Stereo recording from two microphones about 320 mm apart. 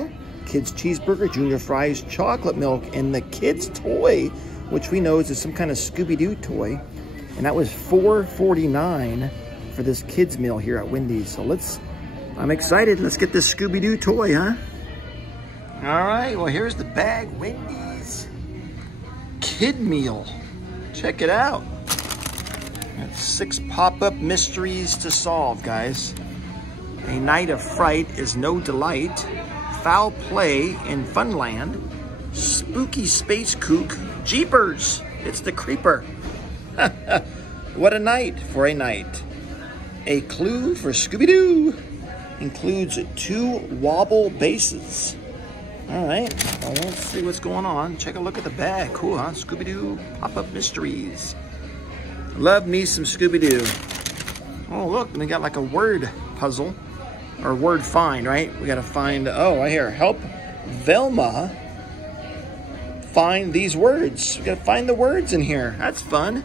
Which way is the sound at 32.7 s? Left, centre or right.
Centre.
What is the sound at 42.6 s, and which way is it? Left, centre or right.
Speech, right.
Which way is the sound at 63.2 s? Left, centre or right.
Centre.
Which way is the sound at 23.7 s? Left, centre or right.
Centre.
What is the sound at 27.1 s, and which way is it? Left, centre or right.
A woman's voice, centre.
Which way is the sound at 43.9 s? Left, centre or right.
Centre.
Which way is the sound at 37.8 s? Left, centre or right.
Centre.